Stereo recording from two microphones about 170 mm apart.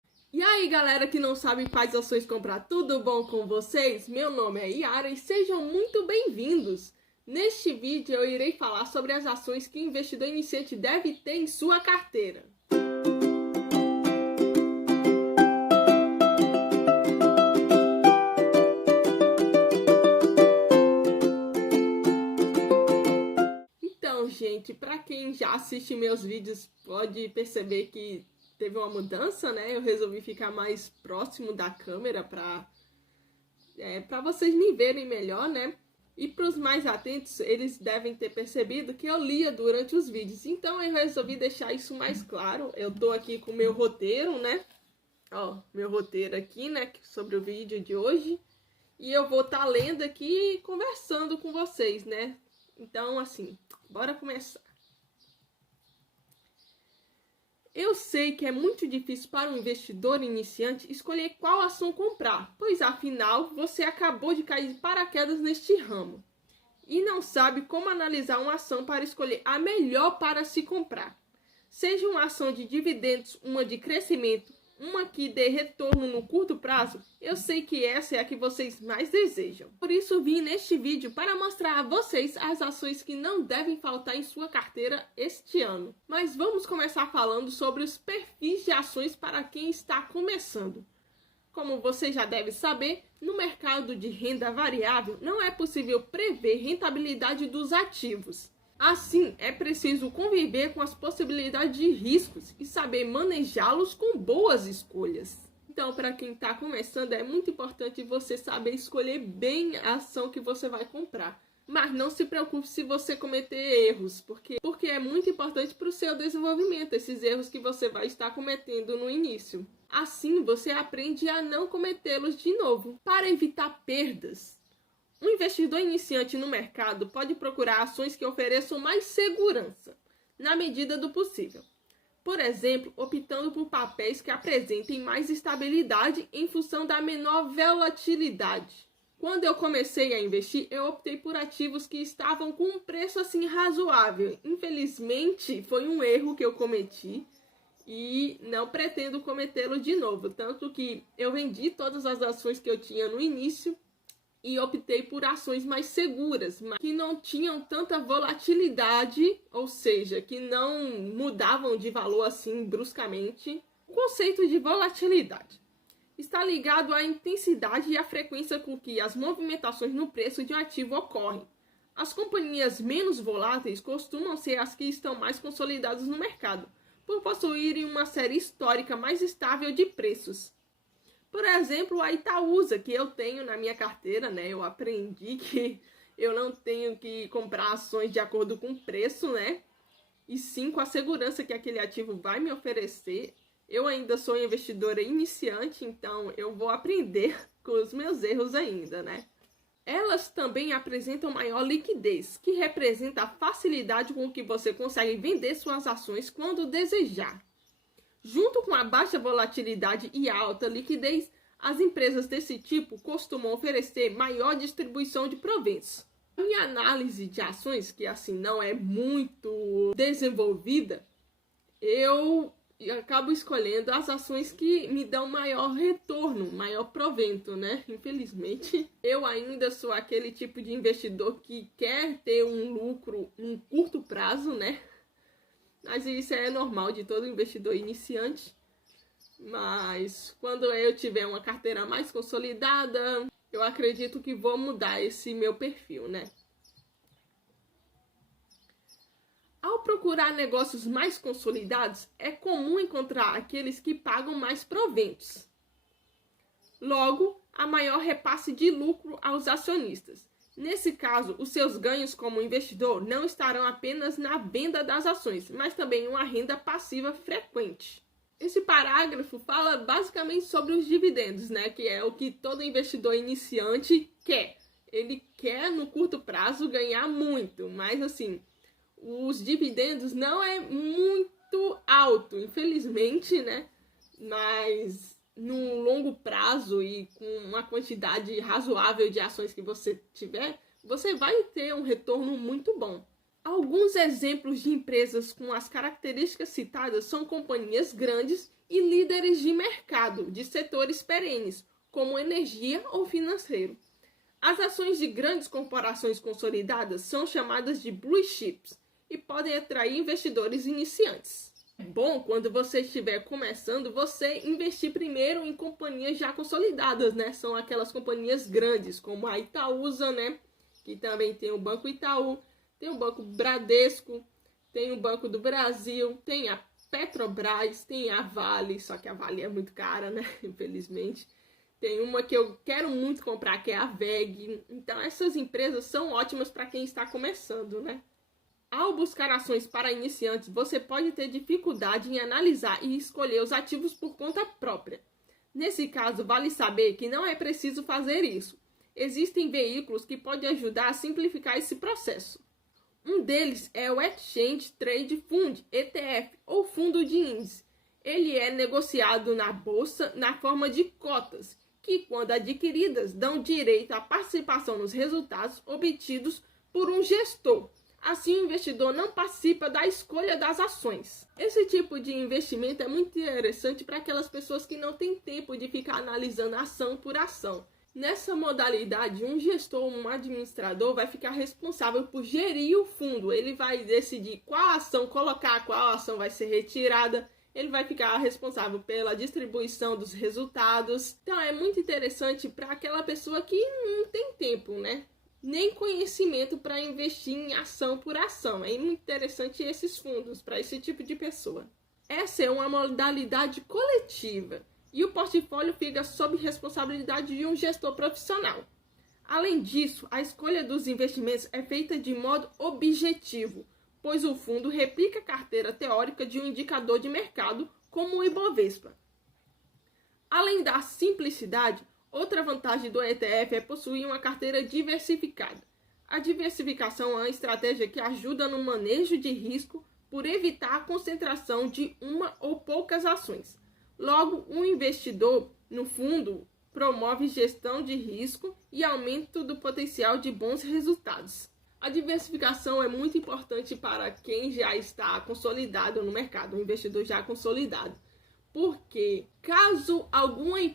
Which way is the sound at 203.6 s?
10° right (ahead or behind).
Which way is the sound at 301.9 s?
25° right (ahead or behind).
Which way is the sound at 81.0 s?
35° right (ahead or behind).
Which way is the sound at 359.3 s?
20° right (ahead or behind).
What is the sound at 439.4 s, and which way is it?
Speech, 20° right (ahead or behind).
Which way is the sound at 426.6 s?
20° right (ahead or behind).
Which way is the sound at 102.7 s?
25° right (ahead or behind).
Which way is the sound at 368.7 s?
25° right (ahead or behind).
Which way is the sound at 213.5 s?
30° right (ahead or behind).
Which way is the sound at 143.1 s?
30° right (ahead or behind).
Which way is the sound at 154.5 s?
25° right (ahead or behind).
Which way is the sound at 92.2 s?
25° right (ahead or behind).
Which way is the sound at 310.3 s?
25° right (ahead or behind).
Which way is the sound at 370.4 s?
20° right (ahead or behind).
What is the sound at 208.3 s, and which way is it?
Speech, 20° right (ahead or behind).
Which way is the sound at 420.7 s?
25° right (ahead or behind).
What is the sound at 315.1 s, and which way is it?
Speech, 20° right (ahead or behind).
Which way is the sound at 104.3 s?
25° right (ahead or behind).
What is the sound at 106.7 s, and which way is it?
Speech, 25° right (ahead or behind).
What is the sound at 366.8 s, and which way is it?
Speech, 20° right (ahead or behind).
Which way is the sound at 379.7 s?
25° right (ahead or behind).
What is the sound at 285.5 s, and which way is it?
Speech, 25° right (ahead or behind).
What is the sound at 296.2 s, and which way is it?
Speech, 10° right (ahead or behind).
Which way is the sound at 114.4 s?
25° right (ahead or behind).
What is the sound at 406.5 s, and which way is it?
Speech, 25° right (ahead or behind).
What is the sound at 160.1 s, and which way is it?
Speech, 25° right (ahead or behind).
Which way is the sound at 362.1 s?
20° right (ahead or behind).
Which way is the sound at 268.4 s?
25° right (ahead or behind).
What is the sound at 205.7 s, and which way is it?
Speech, 35° right (ahead or behind).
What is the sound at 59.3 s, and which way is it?
A woman's voice, 25° right (ahead or behind).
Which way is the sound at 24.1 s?
25° right (ahead or behind).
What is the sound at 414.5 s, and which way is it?
Speech, 25° right (ahead or behind).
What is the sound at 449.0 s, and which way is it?
Speech, 20° right (ahead or behind).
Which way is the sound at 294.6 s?
15° right (ahead or behind).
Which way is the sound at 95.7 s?
25° right (ahead or behind).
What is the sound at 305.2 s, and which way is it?
Speech, 30° right (ahead or behind).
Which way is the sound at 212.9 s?
25° right (ahead or behind).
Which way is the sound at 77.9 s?
25° right (ahead or behind).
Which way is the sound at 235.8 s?
25° right (ahead or behind).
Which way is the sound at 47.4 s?
20° right (ahead or behind).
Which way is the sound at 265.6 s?
20° right (ahead or behind).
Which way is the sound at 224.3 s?
20° right (ahead or behind).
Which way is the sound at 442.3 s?
20° right (ahead or behind).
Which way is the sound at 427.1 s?
20° right (ahead or behind).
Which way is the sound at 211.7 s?
15° right (ahead or behind).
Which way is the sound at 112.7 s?
25° right (ahead or behind).